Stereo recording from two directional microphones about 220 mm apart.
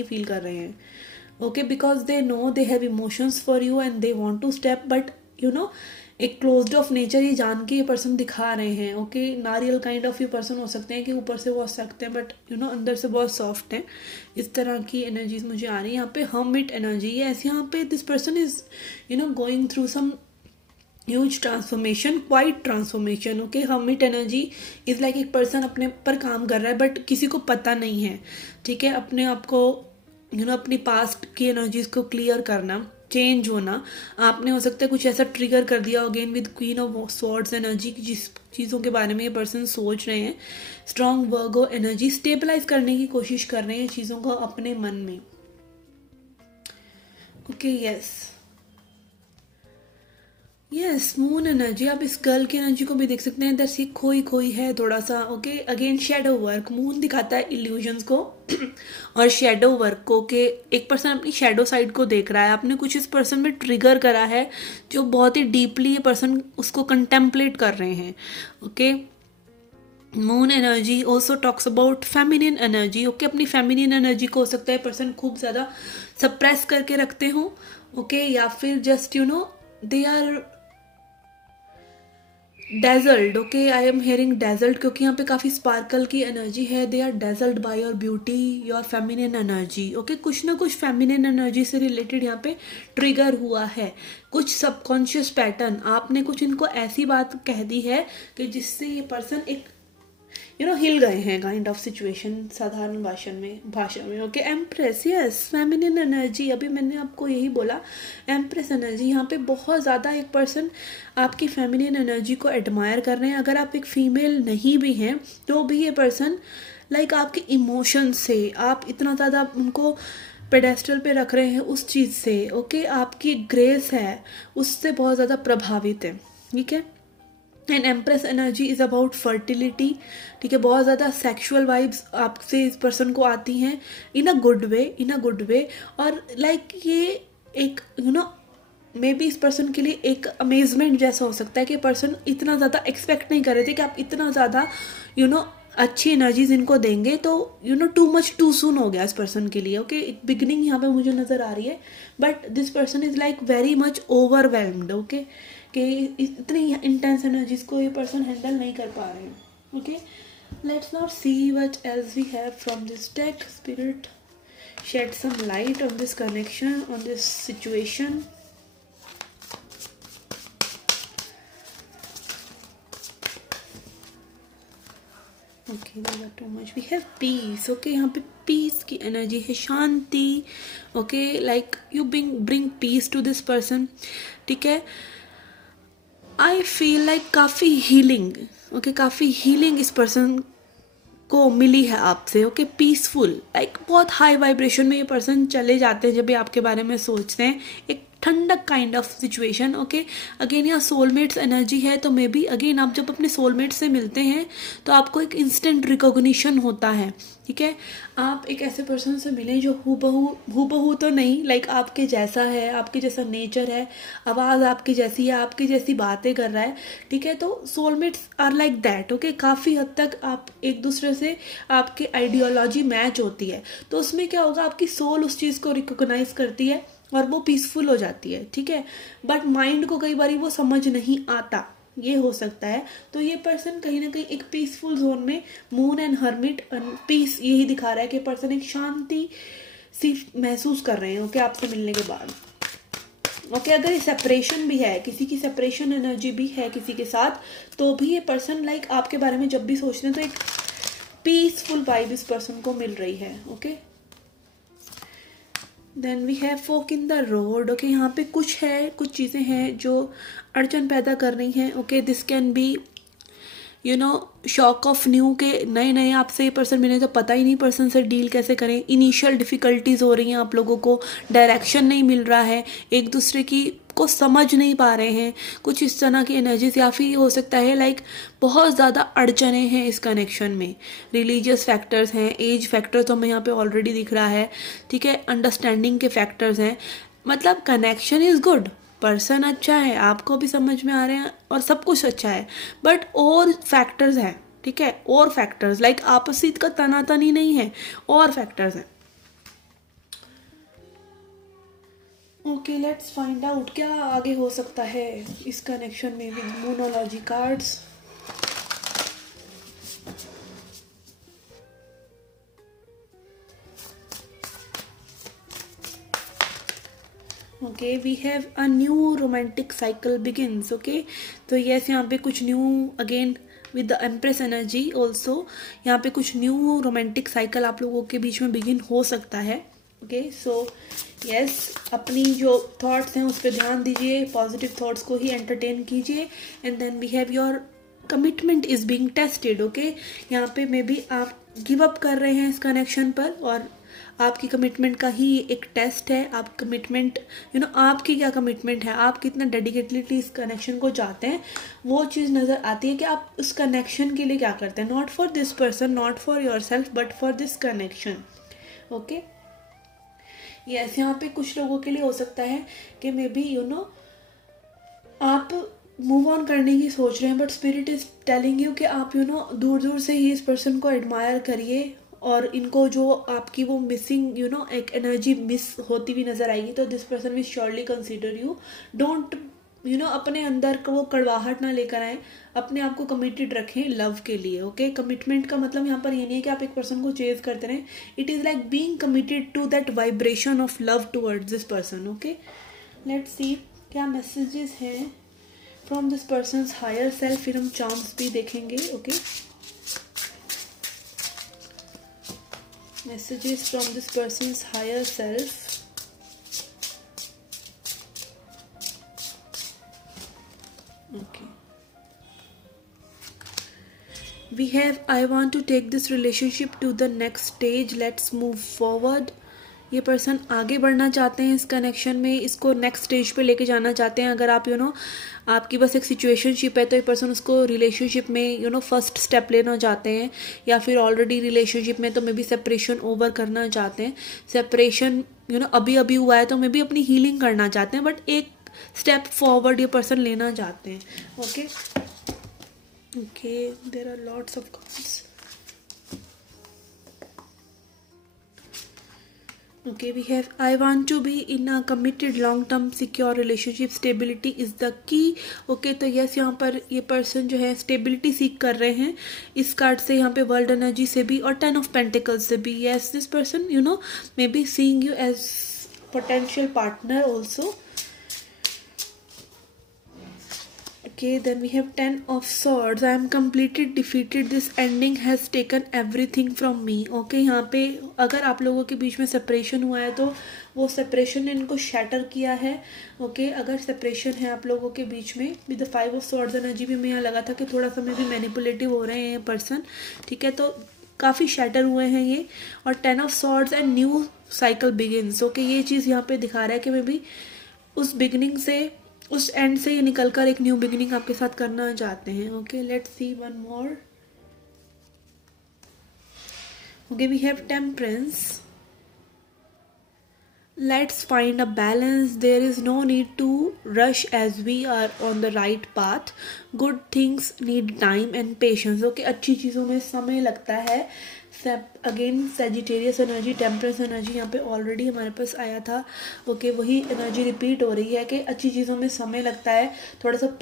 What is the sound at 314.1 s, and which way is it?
Music, 15° left (ahead or behind).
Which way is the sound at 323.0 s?
45° left (ahead or behind).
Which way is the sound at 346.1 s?
45° left (ahead or behind).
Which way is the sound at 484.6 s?
35° left (ahead or behind).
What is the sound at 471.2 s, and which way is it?
Speech, 40° left (ahead or behind).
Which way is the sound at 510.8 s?
45° left (ahead or behind).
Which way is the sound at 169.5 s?
15° left (ahead or behind).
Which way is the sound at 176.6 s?
40° left (ahead or behind).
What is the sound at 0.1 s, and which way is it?
Speech, 40° left (ahead or behind).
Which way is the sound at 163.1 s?
35° left (ahead or behind).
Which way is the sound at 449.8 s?
40° left (ahead or behind).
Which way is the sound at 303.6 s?
45° left (ahead or behind).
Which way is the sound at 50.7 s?
45° left (ahead or behind).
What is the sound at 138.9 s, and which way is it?
Speech, 40° left (ahead or behind).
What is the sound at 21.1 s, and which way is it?
Speech, 35° left (ahead or behind).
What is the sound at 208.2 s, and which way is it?
A woman's voice, 40° left (ahead or behind).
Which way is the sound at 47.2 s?
40° left (ahead or behind).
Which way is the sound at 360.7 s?
40° left (ahead or behind).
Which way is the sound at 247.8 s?
35° left (ahead or behind).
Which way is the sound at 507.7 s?
45° left (ahead or behind).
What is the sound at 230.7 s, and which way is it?
A woman's voice, 40° left (ahead or behind).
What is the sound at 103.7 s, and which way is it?
A woman's voice, 40° left (ahead or behind).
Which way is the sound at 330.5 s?
35° left (ahead or behind).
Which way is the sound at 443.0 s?
50° left (ahead or behind).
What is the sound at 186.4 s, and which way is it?
Speech, 45° left (ahead or behind).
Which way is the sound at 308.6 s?
15° left (ahead or behind).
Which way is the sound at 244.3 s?
30° left (ahead or behind).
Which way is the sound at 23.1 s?
40° left (ahead or behind).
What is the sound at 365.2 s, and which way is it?
Speech, 40° left (ahead or behind).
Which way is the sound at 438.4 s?
45° left (ahead or behind).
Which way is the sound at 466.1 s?
35° left (ahead or behind).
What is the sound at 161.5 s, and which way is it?
Speech, 45° left (ahead or behind).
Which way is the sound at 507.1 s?
40° left (ahead or behind).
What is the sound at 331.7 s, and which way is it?
Speech, 30° left (ahead or behind).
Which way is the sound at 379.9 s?
40° left (ahead or behind).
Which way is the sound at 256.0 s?
40° left (ahead or behind).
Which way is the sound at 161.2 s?
50° left (ahead or behind).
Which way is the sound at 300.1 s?
40° left (ahead or behind).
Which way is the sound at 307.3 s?
35° left (ahead or behind).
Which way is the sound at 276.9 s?
45° left (ahead or behind).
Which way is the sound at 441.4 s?
20° left (ahead or behind).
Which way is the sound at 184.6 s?
50° left (ahead or behind).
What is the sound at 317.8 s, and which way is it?
Speech, 40° left (ahead or behind).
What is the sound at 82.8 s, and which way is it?
A woman's voice, 45° left (ahead or behind).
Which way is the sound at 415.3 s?
45° left (ahead or behind).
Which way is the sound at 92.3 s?
45° left (ahead or behind).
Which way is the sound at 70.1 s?
50° left (ahead or behind).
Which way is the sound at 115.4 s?
40° left (ahead or behind).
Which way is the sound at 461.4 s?
50° left (ahead or behind).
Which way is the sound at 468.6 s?
15° left (ahead or behind).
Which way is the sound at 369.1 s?
40° left (ahead or behind).